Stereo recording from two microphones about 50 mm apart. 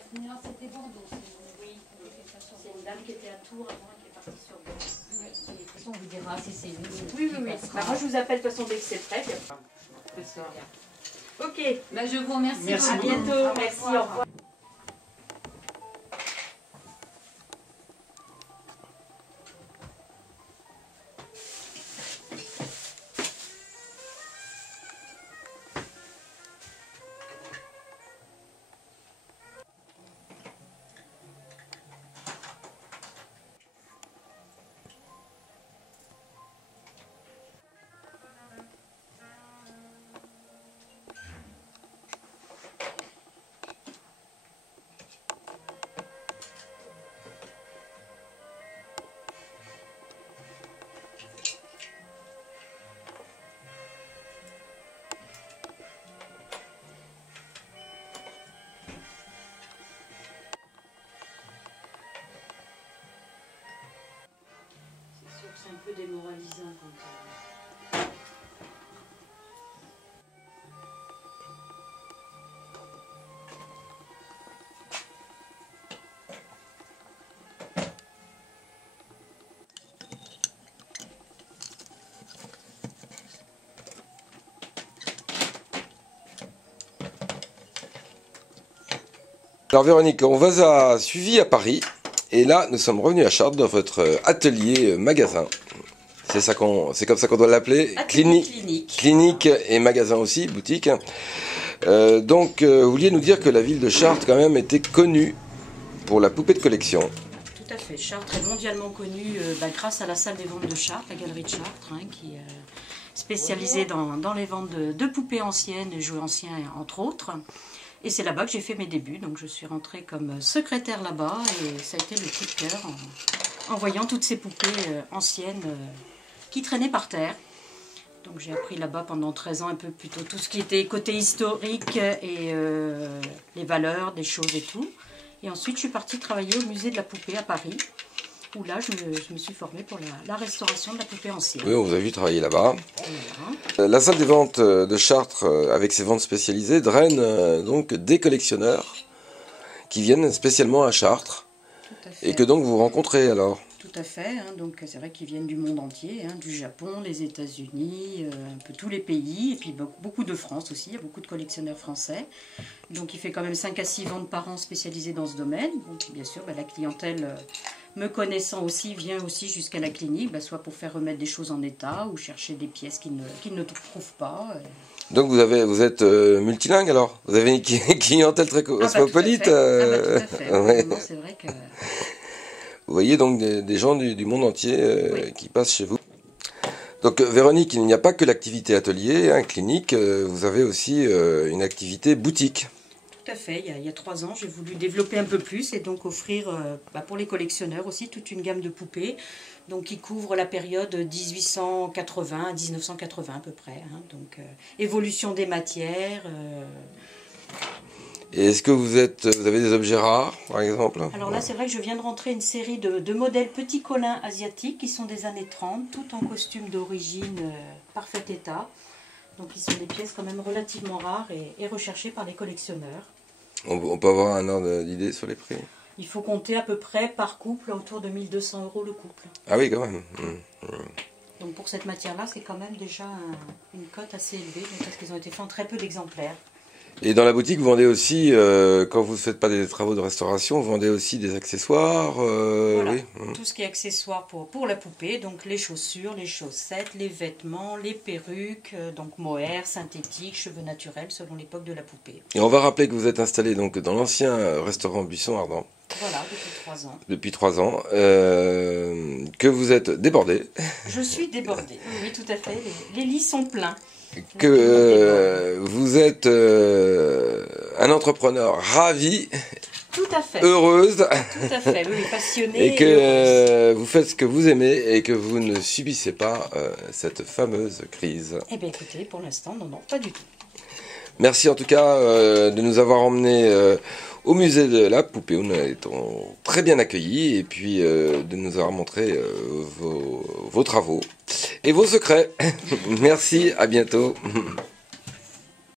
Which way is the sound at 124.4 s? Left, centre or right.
Centre.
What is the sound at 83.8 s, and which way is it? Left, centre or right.
Printer, centre.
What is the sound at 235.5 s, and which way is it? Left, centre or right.
Speech, right.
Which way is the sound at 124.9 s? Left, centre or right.
Centre.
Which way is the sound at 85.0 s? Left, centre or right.
Centre.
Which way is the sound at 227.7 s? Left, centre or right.
Right.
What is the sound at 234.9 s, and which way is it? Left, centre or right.
Speech, right.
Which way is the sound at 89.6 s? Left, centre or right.
Centre.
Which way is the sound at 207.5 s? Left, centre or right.
Centre.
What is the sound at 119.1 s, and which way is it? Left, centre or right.
Speech, centre.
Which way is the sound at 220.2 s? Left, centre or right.
Right.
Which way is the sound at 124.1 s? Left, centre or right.
Centre.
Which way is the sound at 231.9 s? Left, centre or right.
Right.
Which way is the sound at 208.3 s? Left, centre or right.
Centre.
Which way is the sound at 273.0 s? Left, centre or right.
Centre.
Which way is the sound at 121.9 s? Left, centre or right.
Centre.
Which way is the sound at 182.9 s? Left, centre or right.
Centre.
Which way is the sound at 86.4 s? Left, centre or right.
Centre.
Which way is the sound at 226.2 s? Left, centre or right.
Right.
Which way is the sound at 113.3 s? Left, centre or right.
Centre.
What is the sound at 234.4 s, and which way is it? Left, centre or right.
A man's voice, centre.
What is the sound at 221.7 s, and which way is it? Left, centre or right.
Speech, right.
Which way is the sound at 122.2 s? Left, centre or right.
Centre.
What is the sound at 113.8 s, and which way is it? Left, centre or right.
Speech, centre.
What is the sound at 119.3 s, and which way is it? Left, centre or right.
Speech, centre.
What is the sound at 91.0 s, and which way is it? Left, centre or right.
Speech, centre.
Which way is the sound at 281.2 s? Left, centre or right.
Centre.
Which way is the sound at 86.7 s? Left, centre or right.
Centre.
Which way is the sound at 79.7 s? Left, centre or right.
Centre.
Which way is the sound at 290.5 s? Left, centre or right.
Centre.